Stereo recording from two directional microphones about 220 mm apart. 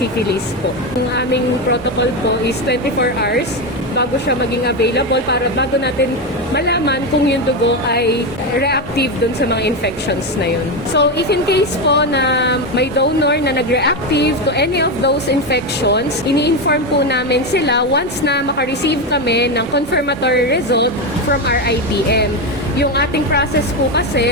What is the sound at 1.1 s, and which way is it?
Speech, 50° left (ahead or behind).